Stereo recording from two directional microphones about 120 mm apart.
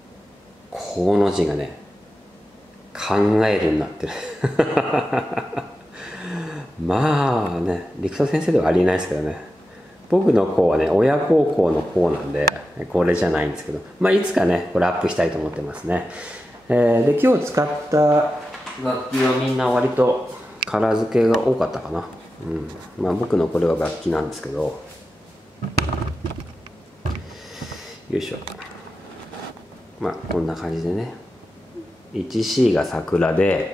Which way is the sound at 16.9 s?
20° right (ahead or behind).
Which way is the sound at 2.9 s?
5° right (ahead or behind).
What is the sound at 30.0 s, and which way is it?
Speech, centre (ahead or behind).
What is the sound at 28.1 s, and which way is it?
Speech, 10° right (ahead or behind).